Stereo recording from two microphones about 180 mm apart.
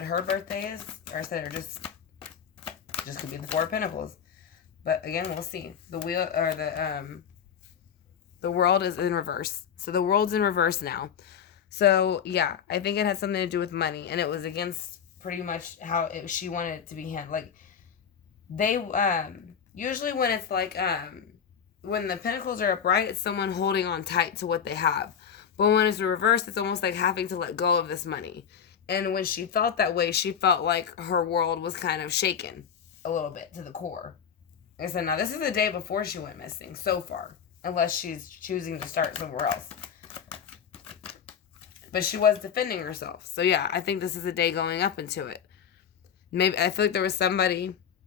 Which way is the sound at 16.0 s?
45° left (ahead or behind).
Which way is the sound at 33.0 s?
45° left (ahead or behind).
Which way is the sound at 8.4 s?
65° left (ahead or behind).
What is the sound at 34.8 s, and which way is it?
Speech, 55° left (ahead or behind).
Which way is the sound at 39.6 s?
30° left (ahead or behind).